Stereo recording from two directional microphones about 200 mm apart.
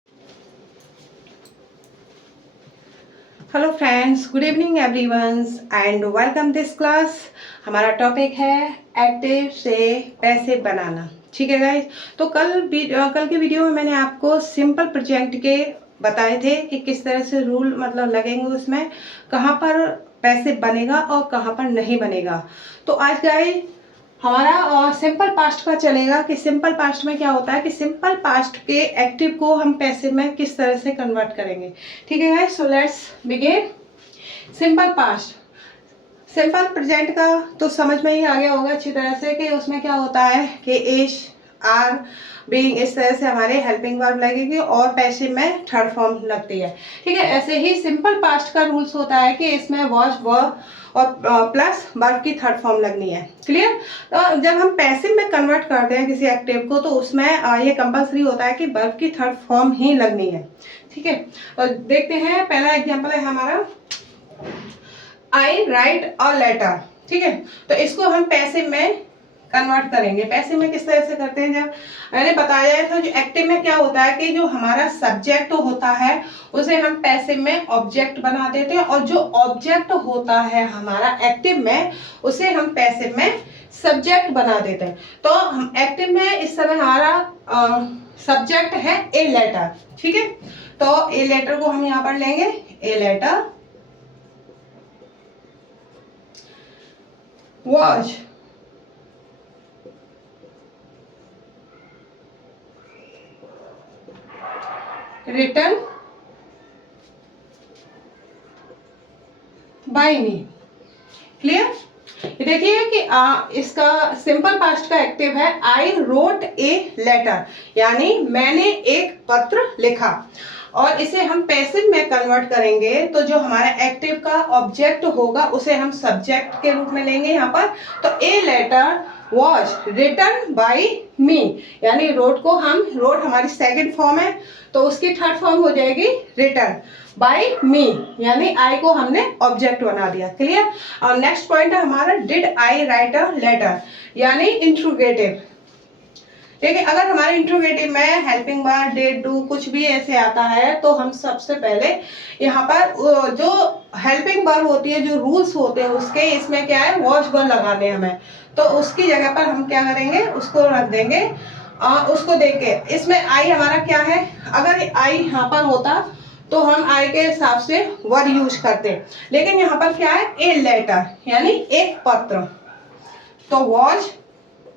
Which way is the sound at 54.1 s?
10° right (ahead or behind).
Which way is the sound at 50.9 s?
10° right (ahead or behind).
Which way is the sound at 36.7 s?
15° right (ahead or behind).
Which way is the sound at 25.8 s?
15° right (ahead or behind).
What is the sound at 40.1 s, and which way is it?
Speech, 20° right (ahead or behind).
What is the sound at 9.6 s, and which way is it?
A woman's voice, 15° right (ahead or behind).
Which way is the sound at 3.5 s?
10° right (ahead or behind).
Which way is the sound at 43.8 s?
15° right (ahead or behind).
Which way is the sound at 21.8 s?
10° right (ahead or behind).